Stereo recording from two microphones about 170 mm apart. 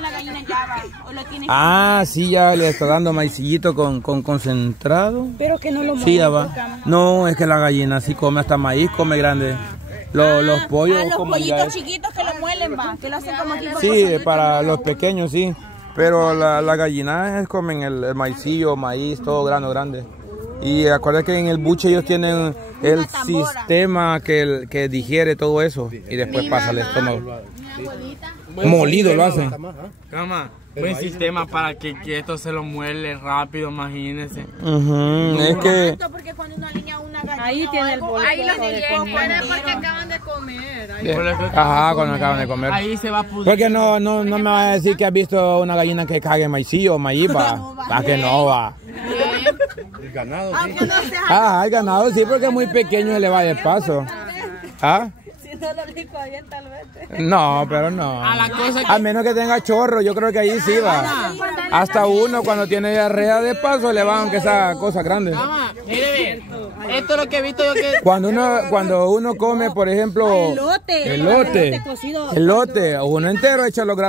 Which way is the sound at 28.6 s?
40° right (ahead or behind).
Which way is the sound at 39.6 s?
80° left.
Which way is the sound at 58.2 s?
30° left (ahead or behind).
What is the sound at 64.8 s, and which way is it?
Speech, 20° right (ahead or behind).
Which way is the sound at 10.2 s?
40° right (ahead or behind).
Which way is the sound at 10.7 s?
30° right (ahead or behind).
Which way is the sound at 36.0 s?
75° right (ahead or behind).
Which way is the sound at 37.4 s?
90° right.